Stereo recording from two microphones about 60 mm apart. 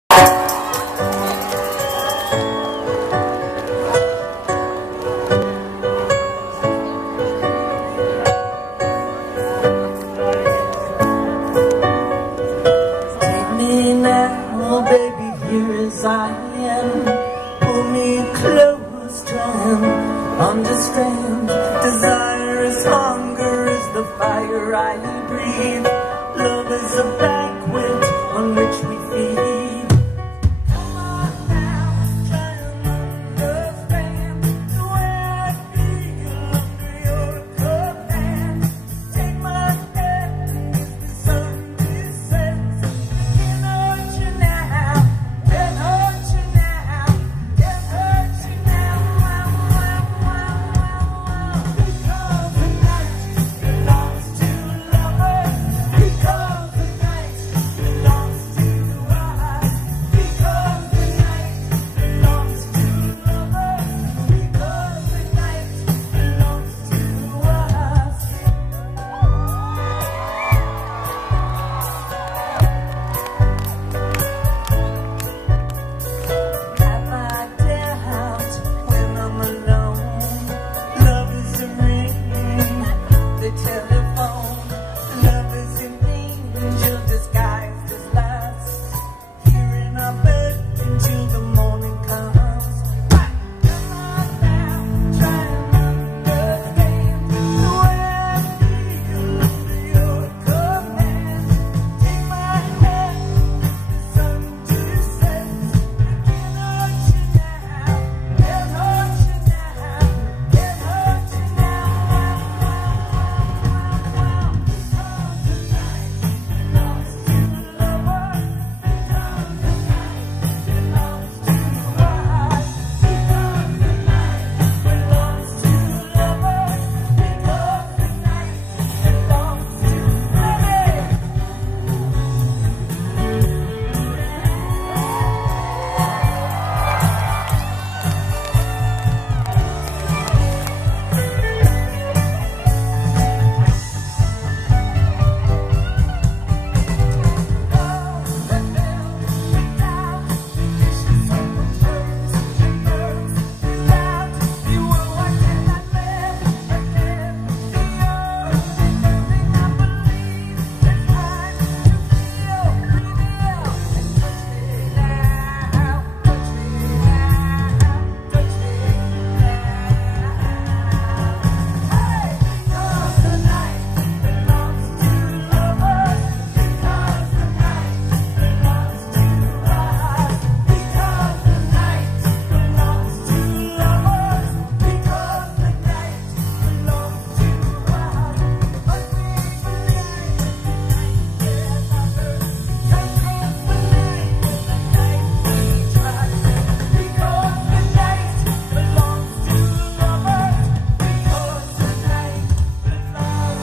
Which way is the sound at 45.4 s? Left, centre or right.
Right.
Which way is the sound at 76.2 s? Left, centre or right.
Right.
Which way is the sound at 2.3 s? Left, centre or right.
Right.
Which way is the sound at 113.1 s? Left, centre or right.
Right.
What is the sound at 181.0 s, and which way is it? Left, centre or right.
Music, right.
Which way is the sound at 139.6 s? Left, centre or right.
Right.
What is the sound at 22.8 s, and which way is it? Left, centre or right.
Music, right.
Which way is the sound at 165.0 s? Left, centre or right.
Right.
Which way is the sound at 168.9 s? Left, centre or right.
Right.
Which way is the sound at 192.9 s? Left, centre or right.
Right.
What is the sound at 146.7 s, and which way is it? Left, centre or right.
Music, right.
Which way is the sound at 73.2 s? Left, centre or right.
Right.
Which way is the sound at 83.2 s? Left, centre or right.
Right.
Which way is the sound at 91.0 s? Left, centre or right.
Right.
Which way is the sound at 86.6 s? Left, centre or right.
Right.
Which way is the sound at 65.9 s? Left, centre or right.
Right.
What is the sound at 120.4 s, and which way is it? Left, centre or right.
Music, right.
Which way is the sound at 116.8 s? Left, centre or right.
Right.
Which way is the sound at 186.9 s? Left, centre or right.
Right.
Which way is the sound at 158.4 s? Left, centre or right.
Right.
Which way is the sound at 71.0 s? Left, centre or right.
Right.